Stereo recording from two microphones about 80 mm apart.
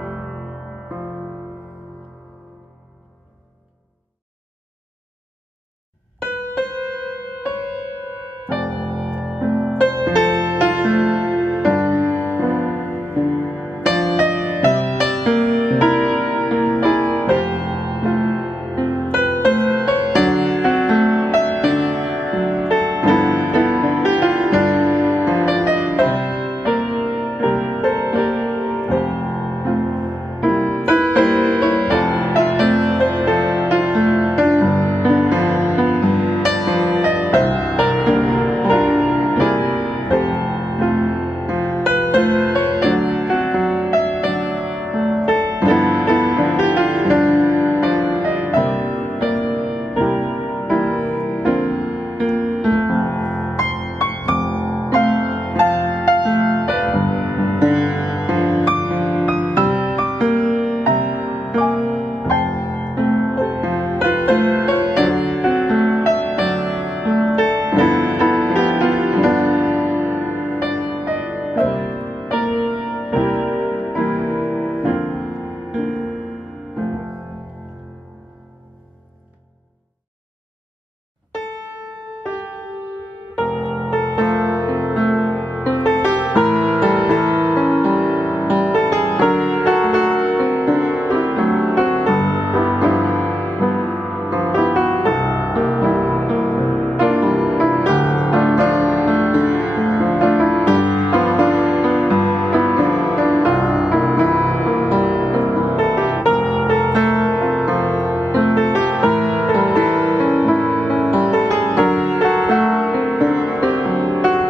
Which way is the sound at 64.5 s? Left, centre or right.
Centre.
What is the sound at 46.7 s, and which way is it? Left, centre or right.
Music, centre.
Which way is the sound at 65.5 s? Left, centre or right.
Centre.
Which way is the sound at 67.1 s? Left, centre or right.
Centre.